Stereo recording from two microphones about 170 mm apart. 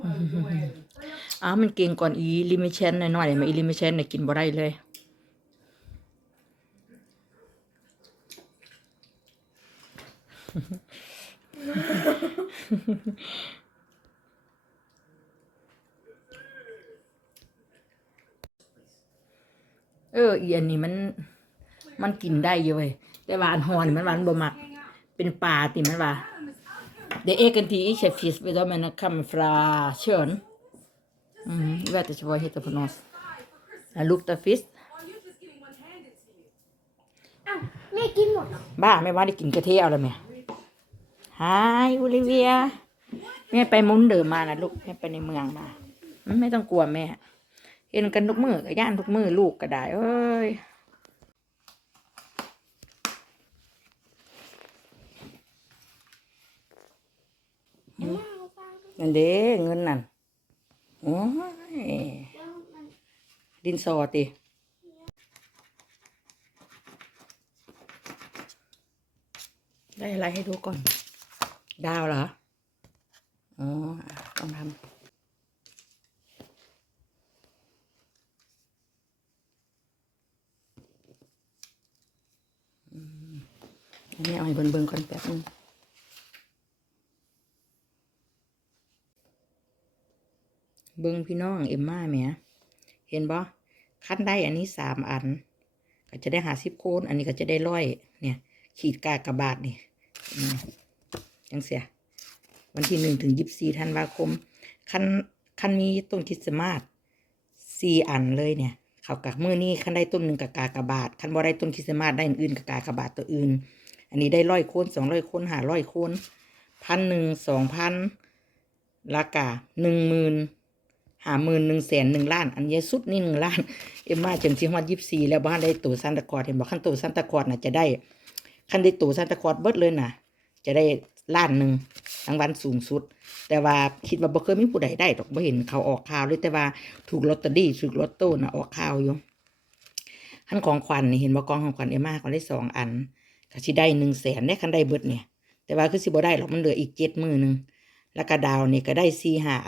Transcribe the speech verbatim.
อ้าวมันเก่งก่อนอีลิมิเชนหน่อยๆมาอีลิมิเชนเนี่ยกินบ่ได้เลยเอออีอันนี้มันมันกินได้อยู่เว้ยแต่ว่าอันหอนมันหวานบ่มักเป็นปลาติมันว่าเดี๋ยวเอกันทีอีเชฟฟิสไปแล้วมันคัมฟราเชิญอืมเวทจะบอกให้ตัวพนอสลูกตาฟิสอ้าวแม่กินหมดหรอบ้าแม่ว่าได้กินกระเทียมอะไรไหมฮายโอลิเวียแม่ไปมุนเดิมมานะลูกแม่ไปในเมืองมาไม่ต้องกลัวแม่เห็นกันทุกมือกับย่านทุกมือลูกก็ได้เอ้ยนั่นเด้เงินนั่นโอ้ยดินสอติได้อะไรให้ดูก่อนดาวเหรออ๋อต้องทำอันนี้เอาให้เบิ่งเบิ่งก่อนแป๊บนึงเบิ่งพี่น้องเอ็มม่าแหมเห็นบ่ขั้นได้อันนี้สามอันก็จะได้หาสิบโคนอันนี้ก็จะได้ร้อยเนี่ยขีดกากระบาดนี่ยังเสียวันที่หนึ่งถึงยี่สิบสี่ธันวาคมขั้นขั้นมีต้นคริสต์มาสสี่อันเลยเนี่ยเขากักมือนี่ขั้นได้ต้นหนึ่งกับกากระบาดขั้นบ่ได้ต้นคริสต์มาสได้อื่นกับกากระบาดตัวอื่นอันนี้ได้ร้อยโคนสองร้อยโคนหาร้อยโคนพันหนึ่งสองพันราคาหนึ่งหมื่นหาหมื่นหนึ่งแสนหนึ่งล้านอันนี้สุดนี่หนึ่งล้านเอ็มมาจนที่ฮอดยี่สิบสี่แล้วบ้านได้ตัวซันตาคลอสเห็นบอกขั้นตัวซันตาคลอสน่ะจะได้ขั้นได้ตัวซันตาคลอสเบิดเลยน่ะจะได้ล้านหนึ่งรางวัลสูงสุดแต่ว่าคิดว่าบ่เคยมีผู้ใดได้หรอกบ่เห็นเขาออกข่าวเลยแต่ว่าถูกลอตเตอรี่ถูกลอตโต้น่ะออกข่าวอยู่ขั้นของขวัญนี่เห็นบ่กองของขวัญเอ็มมาก็ได้สองอันก็สิได้หนึ่งแสนได้ขั้นได้เบิดเนี่ยแต่ว่าคือสิบ่ได้หรอกมันเหลืออีกเจ็ดหมื่นหนึ่งแล้วก็ดาวนี่ก็ได้สี่ห้า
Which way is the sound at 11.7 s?
15° left (ahead or behind).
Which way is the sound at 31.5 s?
25° left (ahead or behind).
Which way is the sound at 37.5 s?
5° right (ahead or behind).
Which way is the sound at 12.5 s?
5° right (ahead or behind).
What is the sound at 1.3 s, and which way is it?
Speech, centre (ahead or behind).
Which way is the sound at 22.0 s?
10° left (ahead or behind).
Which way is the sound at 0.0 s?
Centre (ahead or behind).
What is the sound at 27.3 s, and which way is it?
Speech, 30° left (ahead or behind).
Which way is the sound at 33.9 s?
5° left (ahead or behind).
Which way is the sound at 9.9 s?
Centre (ahead or behind).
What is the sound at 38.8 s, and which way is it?
Speech, 15° left (ahead or behind).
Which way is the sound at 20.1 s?
10° left (ahead or behind).